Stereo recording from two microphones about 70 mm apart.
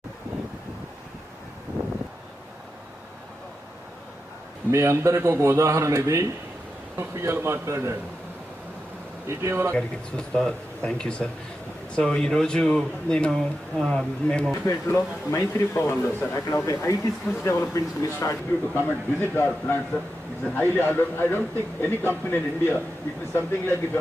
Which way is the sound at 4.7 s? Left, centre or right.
Right.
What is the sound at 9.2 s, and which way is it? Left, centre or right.
Speech, right.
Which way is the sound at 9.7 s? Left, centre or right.
Centre.